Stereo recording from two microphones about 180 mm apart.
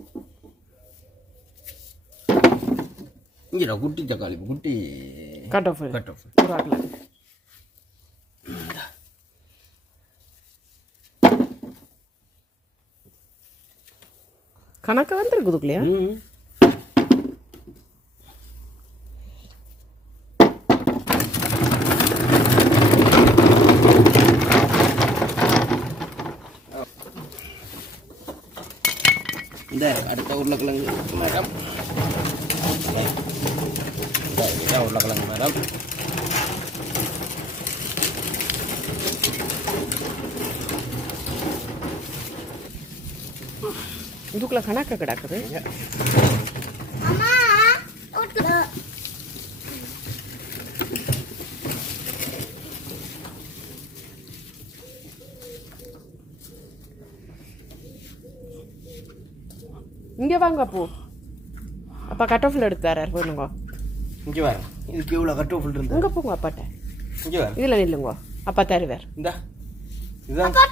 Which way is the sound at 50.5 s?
60° left (ahead or behind).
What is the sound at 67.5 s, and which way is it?
Speech, 5° left (ahead or behind).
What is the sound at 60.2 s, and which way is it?
Speech, centre (ahead or behind).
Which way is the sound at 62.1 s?
5° left (ahead or behind).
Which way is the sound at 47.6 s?
55° left (ahead or behind).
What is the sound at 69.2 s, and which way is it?
Speech, 10° right (ahead or behind).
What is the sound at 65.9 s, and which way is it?
Speech, 15° left (ahead or behind).